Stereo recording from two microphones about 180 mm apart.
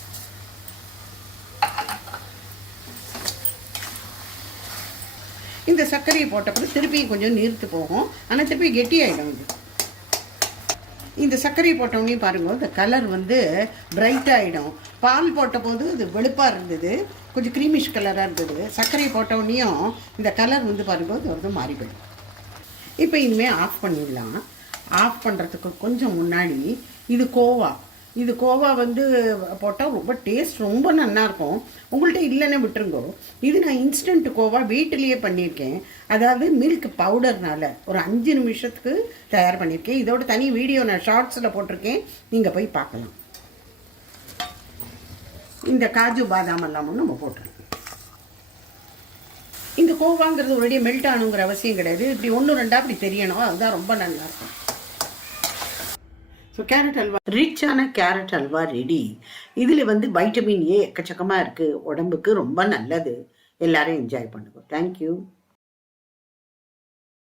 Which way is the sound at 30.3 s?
50° right (ahead or behind).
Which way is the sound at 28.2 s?
50° right (ahead or behind).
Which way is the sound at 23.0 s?
50° right (ahead or behind).